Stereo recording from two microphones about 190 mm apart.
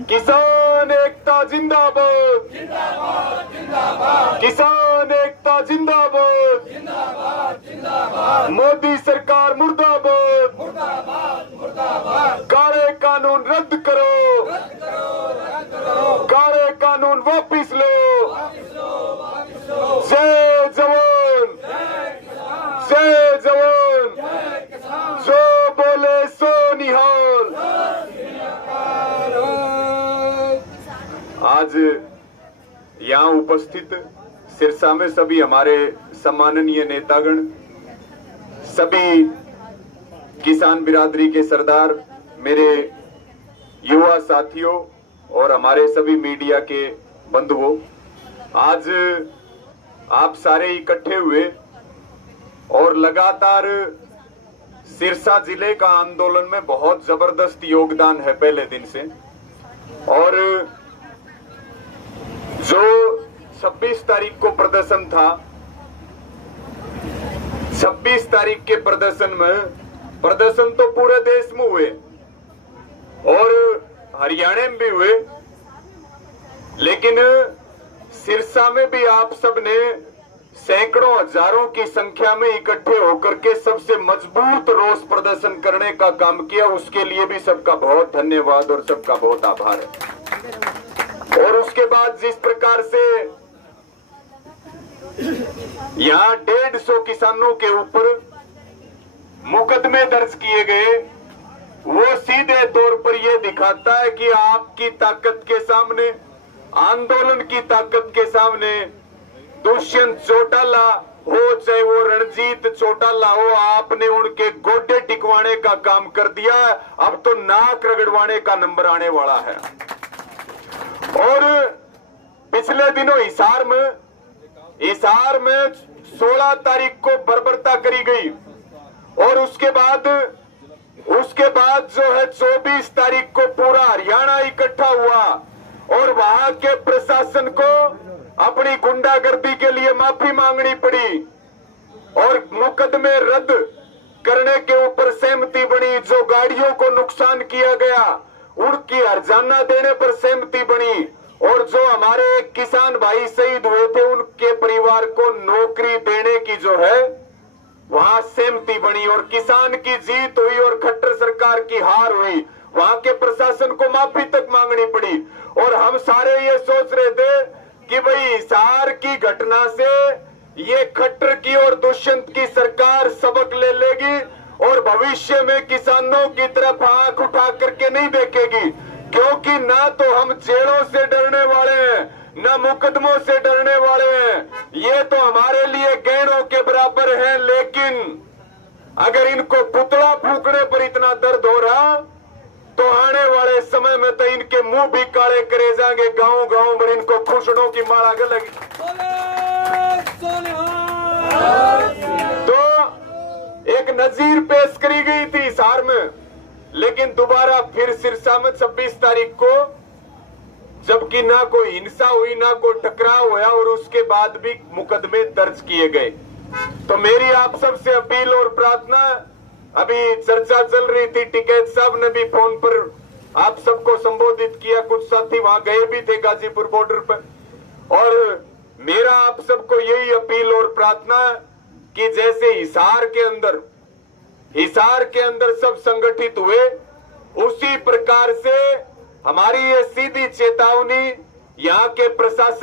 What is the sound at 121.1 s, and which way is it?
A man's voice, 60° left (ahead or behind).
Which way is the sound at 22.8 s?
60° left (ahead or behind).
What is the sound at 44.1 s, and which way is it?
Speech, 55° left (ahead or behind).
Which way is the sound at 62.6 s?
60° left (ahead or behind).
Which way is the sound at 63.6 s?
60° left (ahead or behind).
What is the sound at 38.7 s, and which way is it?
A man's voice, 60° left (ahead or behind).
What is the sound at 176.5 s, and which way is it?
Speech, 60° left (ahead or behind).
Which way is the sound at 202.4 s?
60° left (ahead or behind).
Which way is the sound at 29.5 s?
35° right (ahead or behind).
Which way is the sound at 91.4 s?
55° left (ahead or behind).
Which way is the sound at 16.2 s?
55° left (ahead or behind).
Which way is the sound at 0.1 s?
60° left (ahead or behind).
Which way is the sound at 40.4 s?
60° left (ahead or behind).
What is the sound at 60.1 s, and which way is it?
Speech, 55° left (ahead or behind).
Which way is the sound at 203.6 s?
60° left (ahead or behind).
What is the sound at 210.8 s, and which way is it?
Speech, 60° left (ahead or behind).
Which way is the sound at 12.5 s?
60° left (ahead or behind).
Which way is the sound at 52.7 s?
60° left (ahead or behind).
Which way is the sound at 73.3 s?
60° left (ahead or behind).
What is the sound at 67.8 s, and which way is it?
Speech, 60° left (ahead or behind).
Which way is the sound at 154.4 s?
60° left (ahead or behind).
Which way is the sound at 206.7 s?
60° left (ahead or behind).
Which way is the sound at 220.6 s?
60° left (ahead or behind).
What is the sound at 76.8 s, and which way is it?
Speech, 60° left (ahead or behind).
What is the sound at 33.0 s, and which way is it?
A man's voice, 60° left (ahead or behind).